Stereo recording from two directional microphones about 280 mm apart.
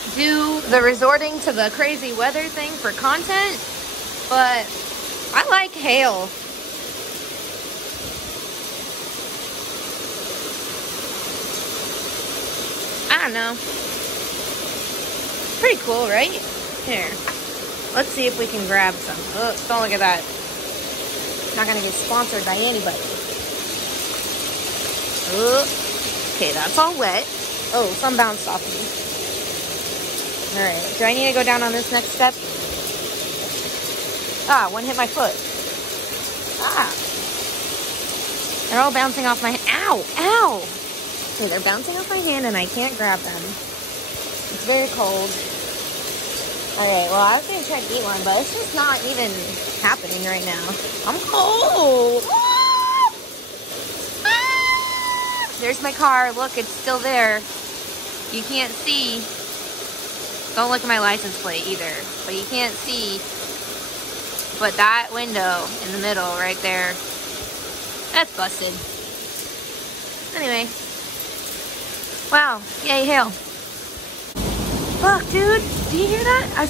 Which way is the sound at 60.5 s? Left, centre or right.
Centre.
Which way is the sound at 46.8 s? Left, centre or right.
Centre.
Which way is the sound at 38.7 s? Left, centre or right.
Centre.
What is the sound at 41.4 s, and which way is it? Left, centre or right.
Speech, centre.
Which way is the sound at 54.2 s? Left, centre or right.
Centre.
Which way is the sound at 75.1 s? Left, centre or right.
Centre.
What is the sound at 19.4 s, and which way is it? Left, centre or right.
Speech, centre.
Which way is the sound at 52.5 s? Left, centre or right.
Centre.